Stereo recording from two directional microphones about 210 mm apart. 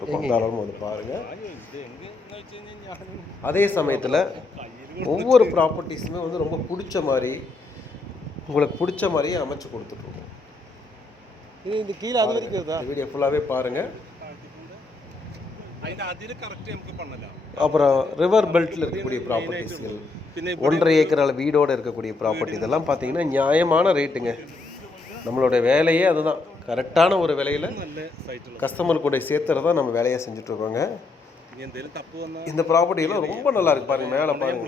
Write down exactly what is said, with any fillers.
தாராளமாக வந்து பாருங்கள். அதே சமயத்தில் ஒவ்வொரு ப்ராப்பர்ட்டிஸுமே வந்து ரொம்ப பிடிச்ச மாதிரி உங்களுக்கு பிடிச்ச மாதிரியே அமைச்சு கொடுத்துட்ருக்கோம். இது இந்த கீழே அது வரைக்கும் தான் வீடியோ ஃபுல்லாகவே பாருங்கள். அப்புறம் ரிவர் பெல்ட்டில் இருக்கக்கூடிய ப்ராப்பர்ட்டிஸ்கள், ஒன்றரை ஏக்கரால் வீடோடு இருக்கக்கூடிய ப்ராப்பர்ட்டி, இதெல்லாம் பார்த்தீங்கன்னா நியாயமான ரேட்டுங்க. நம்மளோட வேலையே அதுதான், கரெக்டான ஒரு விலையில் கஸ்டமர் கூட சேர்த்துறது தான் நம்ம வேலையாக செஞ்சுட்ருக்கோங்க. இந்த ப்ராப்பர்ட்டியெல்லாம் ரொம்ப நல்லா இருக்குது பாருங்கள். மேலே பாருங்கள்,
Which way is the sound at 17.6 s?
Centre (ahead or behind).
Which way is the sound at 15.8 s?
55° right (ahead or behind).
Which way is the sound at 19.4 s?
55° right (ahead or behind).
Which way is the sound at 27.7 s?
50° right (ahead or behind).